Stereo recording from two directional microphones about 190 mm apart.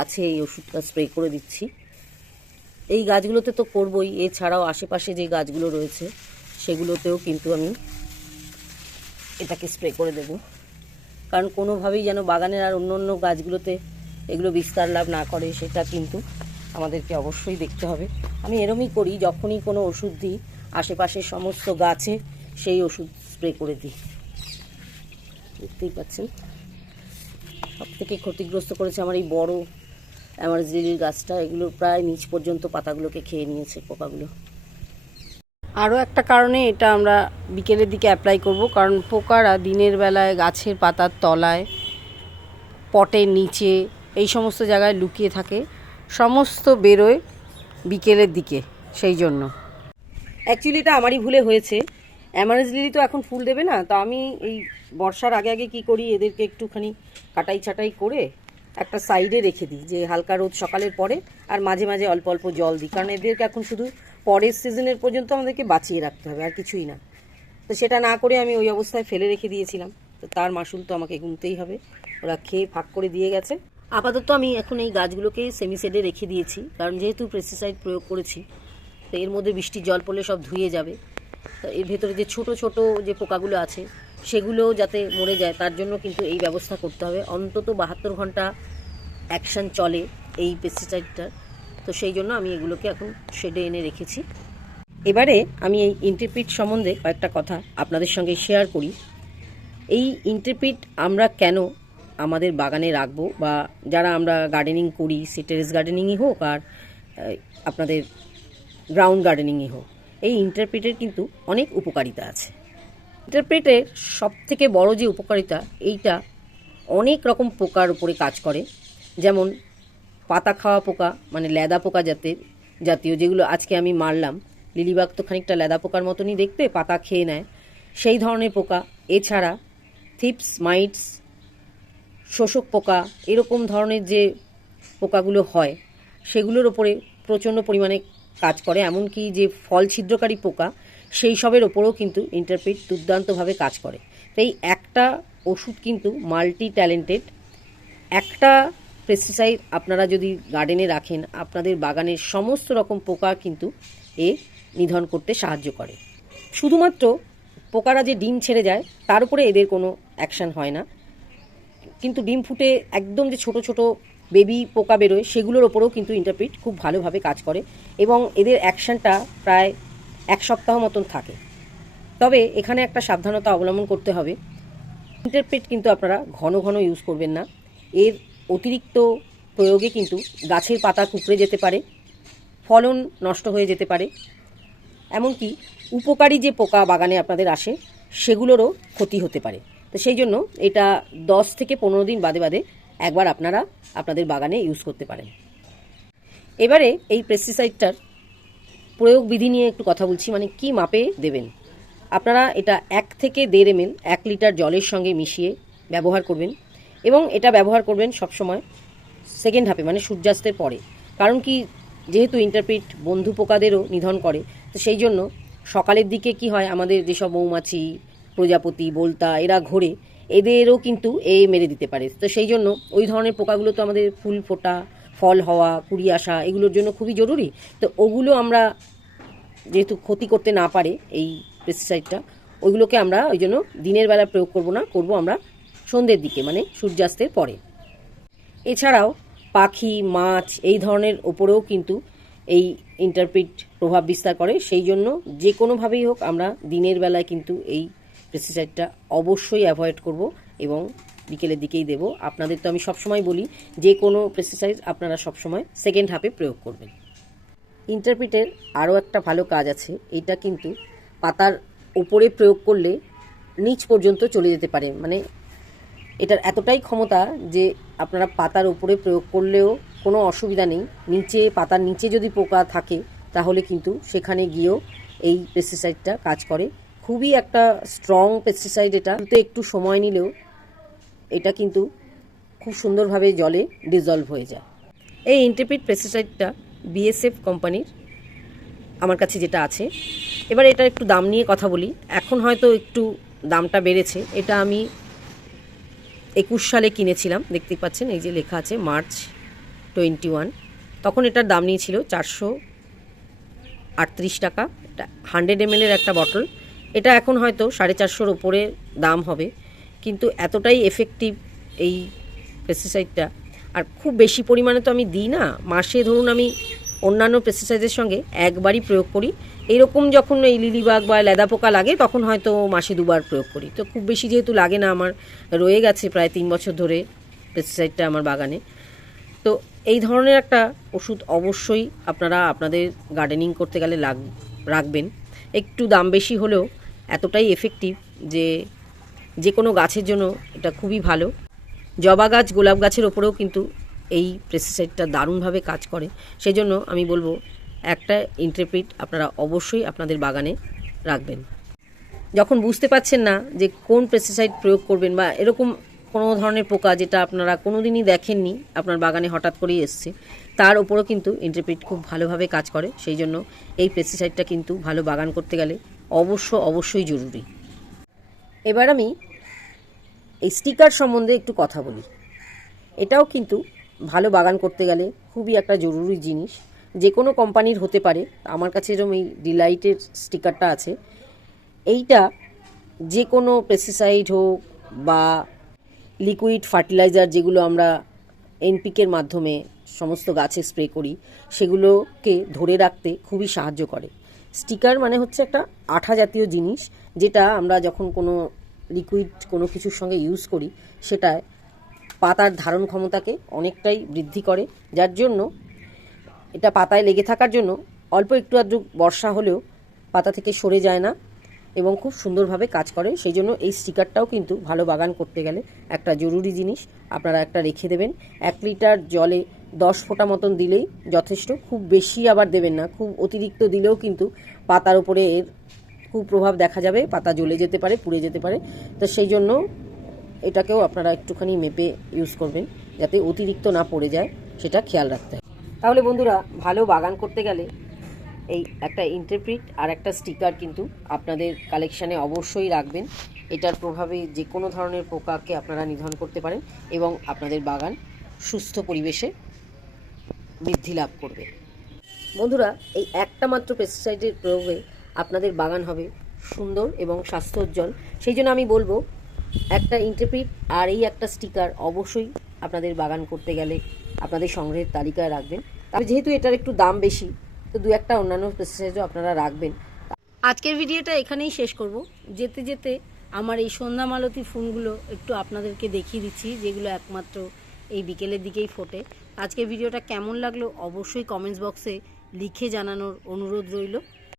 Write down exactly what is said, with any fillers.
আছে এই ওষুধটা স্প্রে করে দিচ্ছি। এই গাছগুলোতে তো করবই, এছাড়াও আশেপাশে যে গাছগুলো রয়েছে সেগুলোতেও কিন্তু আমি এটাকে স্প্রে করে দেব, কারণ কোনোভাবেই যেন বাগানের আর অন্য অন্য গাছগুলোতে এগুলো বিস্তার লাভ না করে সেটা কিন্তু আমাদেরকে অবশ্যই দেখতে হবে। আমি এরমই করি, যখনই কোনো ওষুধ দিই আশেপাশের সমস্ত গাছে সেই ওষুধ স্প্রে করে দিই। দেখতেই পাচ্ছেন সব থেকে ক্ষতিগ্রস্ত করেছে আমার এই বড় অ্যামারেন্স লিলির গাছটা। এগুলো প্রায় নিচ পর্যন্ত পাতাগুলোকে খেয়ে নিয়েছে পোকাগুলো। আরও একটা কারণে এটা আমরা বিকেলের দিকে অ্যাপ্লাই করব, কারণ পোকারা দিনের বেলায় গাছের পাতার তলায়, পটের নিচে, এই সমস্ত জায়গায় লুকিয়ে থাকে, সমস্ত বেরোয় বিকেলের দিকে। সেই জন্য অ্যাকচুয়ালি এটা আমারই ভুলে হয়েছে। অ্যামারেন্স লিলি তো এখন ফুল দেবে না, তো আমি এই বর্ষার আগে আগে কি করি, এদেরকে একটুখানি কাটাই ছাটাই করে একটা সাইডে রেখে দিই, যে হালকা রোদ সকালের পরে আর মাঝে মাঝে অল্প অল্প জল দিই, কারণ এদেরকে এখন শুধু পরের সিজনের পর্যন্ত আমাদেরকে বাঁচিয়ে রাখতে হবে, আর কিছুই না। তো সেটা না করে আমি ওই অবস্থায় ফেলে রেখে দিয়েছিলাম, তো তার মাসুল তো আমাকে গুনতেই হবে। ওরা খেয়ে ফাঁক করে দিয়ে গেছে। আপাতত আমি এখন এই গাছগুলোকে সেমি শেডে রেখে দিয়েছি, কারণ যেহেতু পেস্টিসাইড প্রয়োগ করেছি তো এর মধ্যে বৃষ্টির জল পড়লে সব ধুয়ে যাবে। তো এর ভেতরে যে ছোট ছোট যে পোকাগুলো আছে সেগুলো যাতে মরে যায় তার জন্য কিন্তু এই ব্যবস্থা করতে হবে। অন্তত বাহাত্তর ঘন্টা অ্যাকশান চলে এই পেস্টিসাইডটার, তো সেই জন্য আমি এগুলোকে এখন শেডে এনে রেখেছি। এবারে আমি এই ইন্টারপিট সম্বন্ধে কয়েকটা কথা আপনাদের সঙ্গে শেয়ার করি। এই ইন্টারপিট আমরা কেন আমাদের বাগানে রাখবো, বা যারা আমরা গার্ডেনিং করি, সে টেরেস গার্ডেনিংই হোক আর আপনাদের গ্রাউন্ড গার্ডেনিংই হোক, এই ইন্টারপিটের কিন্তু অনেক উপকারিতা আছে। ইন্টারপিটের সব থেকে বড় যে উপকারিতা, এইটা অনেক রকম পোকার উপরে কাজ করে। যেমন পাতা খাওয়া পোকা, মানে লেদা পোকা জাতের জাতীয় যেগুলো আজকে আমি মারলাম, লিলিবাগ তো খানিকটা লেদা পোকার মতনই দেখতে, পাতা খেয়ে নেয়, সেই ধরনের পোকা। এছাড়া থিপস, মাইটস, শোষক পোকা, এরকম ধরনের যে পোকাগুলো হয় সেগুলোর ওপরে প্রচণ্ড পরিমাণে কাজ করে। এমনকি যে ফল ছিদ্রকারী পোকা, সেই সবের ওপরেও কিন্তু ইন্টারপিট দুর্দান্তভাবে কাজ করে। তাই একটা ওষুধ কিন্তু মাল্টি ট্যালেন্টেড। একটা পেস্টিসাইড আপনারা যদি গার্ডেনে রাখেন, আপনাদের বাগানের সমস্ত রকম পোকা কিন্তু এ নিধন করতে সাহায্য করে। শুধুমাত্র পোকারা যে ডিম ছেড়ে যায় তার উপরে এদের কোনো অ্যাকশান হয় না, কিন্তু ডিম ফুটে একদম যে ছোট ছোট বেবি পোকা বেরোয় সেগুলোর ওপরেও কিন্তু ইন্টারপিট খুব ভালোভাবে কাজ করে, এবং এদের অ্যাকশানটা প্রায় এক সপ্তাহ মতন থাকে। তবে এখানে একটা সাবধানতা অবলম্বন করতে হবে। ইন্টারপিট কিন্তু আপনারা ঘন ঘন ইউজ করবেন না। এর অতিরিক্ত প্রয়োগে কিন্তু গাছের পাতা কুঁকড়ে যেতে পারে, ফলন নষ্ট হয়ে যেতে পারে, এমনকি উপকারী যে পোকা বাগানে আপনাদের আসে সেগুলোরও ক্ষতি হতে পারে। তো সেই জন্য এটা দশ থেকে পনেরো দিন বাদে বাদে একবার আপনারা আপনাদের বাগানে ইউজ করতে পারেন। এবারে এই পেস্টিসাইডটার প্রয়োগ বিধি নিয়ে একটু কথা বলছি, মানে কি মাপে দেবেন। আপনারা এটা এক থেকে দেড় এম এল এক লিটার জলের সঙ্গে মিশিয়ে ব্যবহার করবেন, এবং এটা ব্যবহার করবেন সবসময় সেকেন্ড হাফে, মানে সূর্যাস্তের পরে। কারণ কি, যেহেতু ইন্টারপিট বন্ধু পোকাদেরও নিধন করে, তো সেই জন্য সকালের দিকে কি হয়, আমাদের যেসব মৌমাছি, প্রজাপতি, বোলতা এরা ঘোরে, এদেরও কিন্তু এ মেরে দিতে পারে। তো সেই জন্য ওই ধরনের পোকাগুলো তো আমাদের ফুল ফোটা, ফল হওয়া, কুড়ি আসা, এগুলোর জন্য খুবই জরুরি। তো ওগুলো আমরা যেহেতু ক্ষতি করতে না পারে এই পেস্টিসাইডটা, ওইগুলোকে আমরা ওই জন্য দিনের বেলা প্রয়োগ করব না, করব আমরা সন্ধ্যের দিকে, মানে সূর্যাস্তের পরে। এছাড়াও পাখি, মাছ এই ধরনের ওপরেও কিন্তু এই ইন্টারপিট প্রভাব বিস্তার করে। সেই জন্য যে কোনোভাবেই হোক আমরা দিনের বেলায় কিন্তু এই পেস্টিসাইডটা অবশ্যই অ্যাভয়েড করব এবং বিকেলের দিকেই দেব। আপনাদের তো আমি সবসময় বলি যে কোনো পেস্টিসাইড আপনারা সবসময় সেকেন্ড হাফে প্রয়োগ করবেন। ইন্টারপ্রিটের আরও একটা ভালো কাজ আছে, এটা কিন্তু পাতার উপরে প্রয়োগ করলে নিচ পর্যন্ত চলে যেতে পারে। মানে এটার এতটাই ক্ষমতা যে আপনারা পাতার উপরে প্রয়োগ করলেও কোনো অসুবিধা নেই। নিচে পাতার নিচে যদি পোকা থাকে তাহলে কিন্তু সেখানে গিয়েও এই পেস্টিসাইডটা কাজ করে। খুবই একটা স্ট্রং পেস্টিসাইড, এটা তো একটু সময় নিলেও এটা কিন্তু খুব সুন্দরভাবে জলে ডিজলভ হয়ে যায়। এই ইন্টারপ্রিট পেস্টিসাইডটা বিএসএফ কোম্পানির আমার কাছে যেটা আছে। এবার এটা একটু দাম নিয়ে কথা বলি। এখন হয়তো একটু দামটা বেড়েছে। এটা আমি একুশ সালে কিনেছিলাম, দেখতে পাচ্ছেন এই যে লেখা আছে মার্চ টোয়েন্টি ওয়ান। তখন এটার দাম নিয়েছিল চারশো আটত্রিশ টাকা। এটা হান্ড্রেড এম এলের একটা বটল। এটা এখন হয়তো সাড়ে চারশোর ওপরে দাম হবে, কিন্তু এতটাই এফেক্টিভ এই পেস্টিসাইডটা। আর খুব বেশি পরিমাণে তো আমি দিই না, মাসে ধরুন আমি অন্যান্য পেস্টিসাইডের সঙ্গে একবারই প্রয়োগ করি। এইরকম যখন এই লিলিবাগ বা লেদা পোকা লাগে তখন হয়তো মাসে দুবার প্রয়োগ করি। তো খুব বেশি যেহেতু লাগে না, আমার রয়ে গেছে প্রায় তিন বছর ধরে পেস্টিসাইডটা আমার বাগানে। তো এই ধরনের একটা ওষুধ অবশ্যই আপনারা আপনাদের গার্ডেনিং করতে গেলে লাগ রাখবেন। একটু দাম বেশি হলেও এতটাই এফেক্টিভ যে যে কোনো গাছের জন্য এটা খুবই ভালো। জবা গাছ, গোলাপ গাছের ওপরেও কিন্তু এই পেস্টিসাইডটা দারুণভাবে কাজ করে। সেই জন্য আমি বলবো একটা ইন্টারপ্রিট আপনারা অবশ্যই আপনাদের বাগানে রাখবেন। যখন বুঝতে পারছেন না যে কোন পেস্টিসাইড প্রয়োগ করবেন, বা এরকম কোনো ধরনের পোকা যেটা আপনারা কোনো দিনই দেখেননি আপনার বাগানে হঠাৎ করেই এসছে, তার ওপরও কিন্তু ইন্টারপ্রিট খুব ভালোভাবে কাজ করে। সেই জন্য এই পেস্টিসাইডটা কিন্তু ভালো বাগান করতে গেলে অবশ্য অবশ্যই জরুরি। এবার আমি এই স্টিকার সম্বন্ধে একটু কথা বলি। এটাও কিন্তু ভালো বাগান করতে গেলে খুবই একটা জরুরি জিনিস। যে কোনো কোম্পানির হতে পারে। আমার কাছে যেরকম এই ডিলাইটের স্টিকারটা আছে, এইটা যে কোনো পেস্টিসাইড হোক বা লিকুইড ফার্টিলাইজার যেগুলো আমরা এনপিকের মাধ্যমে সমস্ত গাছে স্প্রে করি, সেগুলোকে ধরে রাখতে খুবই সাহায্য করে। স্টিকার মানে হচ্ছে একটা আঠা জাতীয় জিনিস, যেটা আমরা যখন কোনো লিকুইড কোনো কিছুর সঙ্গে ইউজ করি সেটায় পাতার ধারণ ক্ষমতাকে অনেকটাই বৃদ্ধি করে, যার জন্য এটা পাতায় লেগে থাকার জন্য অল্প একটু আধটু বর্ষা হলেও পাতা থেকে সরে যায় না এবং খুব সুন্দরভাবে কাজ করে। সেই জন্য এই স্টিকারটাও কিন্তু ভালো বাগান করতে গেলে একটা জরুরি জিনিস। আপনারা একটা রেখে দেবেন। এক লিটার জলে দশ ফোঁটা মতন দিলেই যথেষ্ট। খুব বেশি আবার দেবেন না, খুব অতিরিক্ত দিলেও কিন্তু পাতার উপরে এর খুব প্রভাব দেখা যাবে, পাতা জ্বলে যেতে পারে, পুড়ে যেতে পারে। তো সেই জন্য এটাকেও আপনারা একটুখানি মেপে ইউজ করবেন, যাতে অতিরিক্ত না পড়ে যায়, সেটা খেয়াল রাখতে হবে। তাহলে বন্ধুরা, ভালো বাগান করতে গেলে এই একটা ইন্টারপ্রিট আর একটা স্টিকার কিন্তু আপনাদের কালেকশানে অবশ্যই রাখবেন। এটার প্রভাবে যে কোনো ধরনের পোকাকে আপনারা নিধন করতে পারেন এবং আপনাদের বাগান সুস্থ পরিবেশে বৃদ্ধি লাভ করবে। বন্ধুরা, এই একটা মাত্র পেস্টিসাইডের প্রয়োগে আপনাদের বাগান হবে সুন্দর এবং স্বাস্থ্যোজ্জ্বল। সেই জন্য আমি বলবো একটা ইন্টারপ্রিট আর এই একটা স্টিকার অবশ্যই আপনাদের বাগান করতে গেলে আপনাদের সংগ্রহের তালিকায় রাখবেন। তবে যেহেতু এটার একটু দাম বেশি, তো দু একটা অন্যান্য পেস্টিসাইডও আপনারা রাখবেন। আজকের ভিডিওটা এখানেই শেষ করব। যেতে যেতে আমার এই সন্ধ্যা মালতী ফুলগুলো একটু আপনাদেরকে দেখিয়ে দিচ্ছি, যেগুলো একমাত্র এই বিকেলের দিকেই ফোটে। আজকের ভিডিওটা কেমন লাগলো অবশ্যই কমেন্টস বক্সে লিখে জানানোর অনুরোধ রইল।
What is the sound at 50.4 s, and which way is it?
A woman's voice, 15° right (ahead or behind).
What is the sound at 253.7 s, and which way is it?
Speech, 10° right (ahead or behind).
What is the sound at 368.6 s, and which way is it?
Speech, 20° right (ahead or behind).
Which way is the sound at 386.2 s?
20° right (ahead or behind).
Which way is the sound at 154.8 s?
5° right (ahead or behind).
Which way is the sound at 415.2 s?
15° right (ahead or behind).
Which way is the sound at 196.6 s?
5° right (ahead or behind).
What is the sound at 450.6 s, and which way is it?
Speech, 10° right (ahead or behind).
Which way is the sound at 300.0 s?
Centre (ahead or behind).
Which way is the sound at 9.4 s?
5° right (ahead or behind).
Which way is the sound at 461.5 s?
10° right (ahead or behind).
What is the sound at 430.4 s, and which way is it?
A woman's voice, 15° right (ahead or behind).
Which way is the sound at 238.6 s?
10° right (ahead or behind).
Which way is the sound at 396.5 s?
15° right (ahead or behind).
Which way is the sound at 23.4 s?
10° right (ahead or behind).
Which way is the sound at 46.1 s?
Centre (ahead or behind).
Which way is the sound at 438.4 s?
5° right (ahead or behind).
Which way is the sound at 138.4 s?
10° right (ahead or behind).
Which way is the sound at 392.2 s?
15° right (ahead or behind).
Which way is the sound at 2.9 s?
10° right (ahead or behind).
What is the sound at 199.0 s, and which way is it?
Speech, 10° right (ahead or behind).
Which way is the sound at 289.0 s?
5° right (ahead or behind).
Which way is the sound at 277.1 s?
15° right (ahead or behind).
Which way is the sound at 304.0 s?
Centre (ahead or behind).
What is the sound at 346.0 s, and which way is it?
Speech, centre (ahead or behind).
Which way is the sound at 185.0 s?
10° right (ahead or behind).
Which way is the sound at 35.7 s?
5° right (ahead or behind).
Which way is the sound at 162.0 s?
5° right (ahead or behind).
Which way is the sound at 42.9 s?
Centre (ahead or behind).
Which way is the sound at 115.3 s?
5° right (ahead or behind).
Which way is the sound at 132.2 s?
10° right (ahead or behind).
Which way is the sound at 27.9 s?
10° right (ahead or behind).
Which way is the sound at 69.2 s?
5° right (ahead or behind).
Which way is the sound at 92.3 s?
5° right (ahead or behind).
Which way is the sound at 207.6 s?
10° right (ahead or behind).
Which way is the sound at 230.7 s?
10° right (ahead or behind).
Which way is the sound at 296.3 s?
Centre (ahead or behind).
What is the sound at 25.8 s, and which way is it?
Speech, 10° right (ahead or behind).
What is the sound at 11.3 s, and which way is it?
Speech, 10° right (ahead or behind).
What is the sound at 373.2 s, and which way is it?
A woman's voice, 15° right (ahead or behind).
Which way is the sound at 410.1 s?
15° right (ahead or behind).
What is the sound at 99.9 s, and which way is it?
Speech, 10° right (ahead or behind).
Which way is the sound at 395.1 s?
15° right (ahead or behind).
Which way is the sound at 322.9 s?
Centre (ahead or behind).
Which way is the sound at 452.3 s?
10° right (ahead or behind).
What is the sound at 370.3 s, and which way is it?
A woman's voice, 15° right (ahead or behind).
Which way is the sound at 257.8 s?
15° right (ahead or behind).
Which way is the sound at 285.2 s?
5° right (ahead or behind).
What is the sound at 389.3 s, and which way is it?
A woman's voice, 20° right (ahead or behind).